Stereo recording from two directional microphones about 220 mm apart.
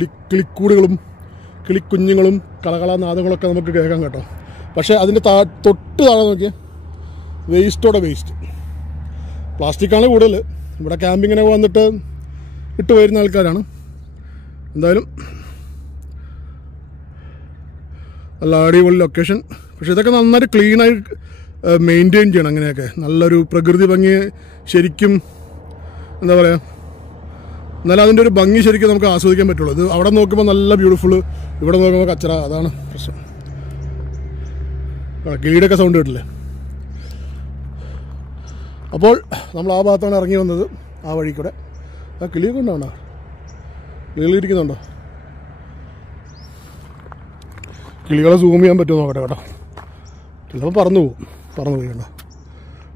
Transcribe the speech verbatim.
കിളി കിളിക്കൂടുകളും കിളിക്കുഞ്ഞുങ്ങളും കളകളനാദങ്ങളൊക്കെ നമുക്ക് കേൾക്കാം കേട്ടോ. പക്ഷേ അതിൻ്റെ താ തൊട്ട് താഴെ നോക്കിയാൽ വേസ്റ്റോടെ വേസ്റ്റ്, പ്ലാസ്റ്റിക്കാണ് കൂടുതൽ. ഇവിടെ ക്യാമ്പിങ്ങിനെ വന്നിട്ട് ഇട്ട് വരുന്ന ആൾക്കാരാണ്. എന്തായാലും നല്ല അടിപൊളി ലൊക്കേഷൻ. പക്ഷേ ഇതൊക്കെ നന്നായിട്ട് ക്ലീനായി മെയിൻറ്റെയിൻ ചെയ്യണം. അങ്ങനെയൊക്കെ നല്ലൊരു പ്രകൃതി ഭംഗി ശരിക്കും എന്താ പറയുക, എന്നാലും അതിൻ്റെ ഒരു ഭംഗി ശരിക്കും നമുക്ക് ആസ്വദിക്കാൻ പറ്റുള്ളൂ. ഇത് അവിടെ നോക്കുമ്പോൾ നല്ല ബ്യൂട്ടിഫുൾ, ഇവിടെ നോക്കുമ്പോൾ കച്ചറ, അതാണ് പ്രശ്നം. കിളിയുടെയൊക്കെ സൗണ്ട് കേട്ടില്ലേ? അപ്പോൾ നമ്മൾ ആ ഭാഗത്താണ് ഇറങ്ങി വന്നത്, ആ വഴി കൂടെ. ആ കിളിയൊക്കെ ഉണ്ടാവണോ? കിളികളിരിക്കുന്നുണ്ടോ? കിളികളെ സൂം ചെയ്യാൻ പറ്റുമോ നോക്കട്ടെ കേട്ടോ. ചിലപ്പോൾ പറന്നു പോകും, പറന്നു പോയി കേട്ടോ.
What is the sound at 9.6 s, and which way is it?
A man's voice, 30° left (ahead or behind).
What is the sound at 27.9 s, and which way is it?
A man's voice, 45° left (ahead or behind).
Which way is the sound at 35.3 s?
35° left (ahead or behind).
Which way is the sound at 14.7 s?
40° left (ahead or behind).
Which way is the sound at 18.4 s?
45° left (ahead or behind).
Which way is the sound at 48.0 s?
5° right (ahead or behind).